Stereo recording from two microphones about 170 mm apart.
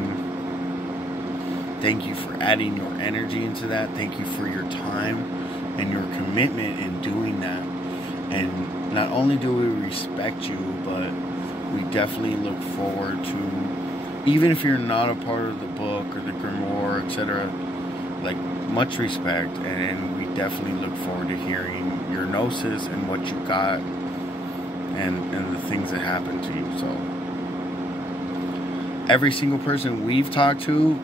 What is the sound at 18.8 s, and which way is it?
Speech, 25° left (ahead or behind).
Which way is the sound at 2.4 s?
30° left (ahead or behind).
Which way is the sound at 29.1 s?
30° left (ahead or behind).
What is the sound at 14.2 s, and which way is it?
Speech, 30° left (ahead or behind).